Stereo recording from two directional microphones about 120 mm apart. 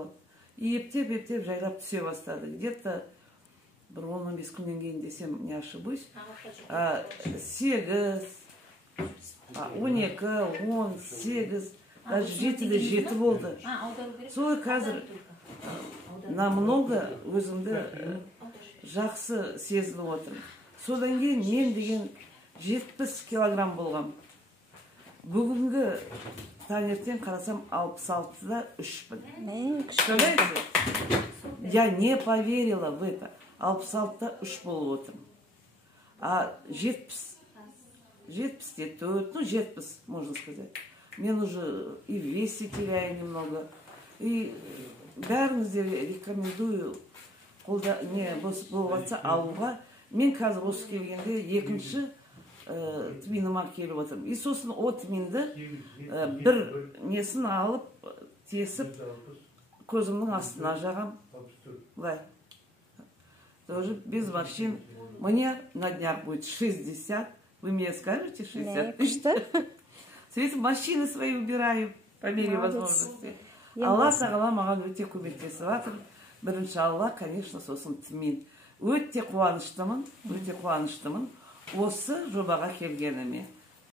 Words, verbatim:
ептеп ептеп жайлап түсе бастады. Где-то бір он он бес күннен кейін десем, не ошибусь, сегіз, он екі, он сегіз, даже жетіде жеті болды. Солай қазір намного өзімді жақсы сезіліп отырмын. Содан кейін мен деген жетпіс килограмм болғам. Бүгінгі таңертең қарасам алпыс алтыда үшпін. Представляете? Я не поверила в это. алпыс алтыда үш болып отырмын. А жетпіс, жетпісте төрт, ну жетпіс, можно сказать. Мен уже и в весе теряю немного. И бәріңізге рекомендую, қолда не болыватса алуға. Мен қазір осы келгенде екінші тминіма келіп отырмын. И сосын о тминді бір несін алып, тесіп, көзімнің астына жағам. Былай. Тоже без морщин. Мне на днях будет шестьдесят. Вы мне скажете шестьдесят? Сөйтіп, морщины свои убираю по мере возможности. Алла тағала маған өте көмектесіп жатыр. Бірінші Алла, конечно, сосын тмин. Өте қуаныштымын, өте қуаныштымын осы жобаға келгеніме.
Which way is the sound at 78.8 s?
25° right (ahead or behind).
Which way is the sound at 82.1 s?
20° right (ahead or behind).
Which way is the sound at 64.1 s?
20° right (ahead or behind).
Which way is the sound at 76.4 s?
20° right (ahead or behind).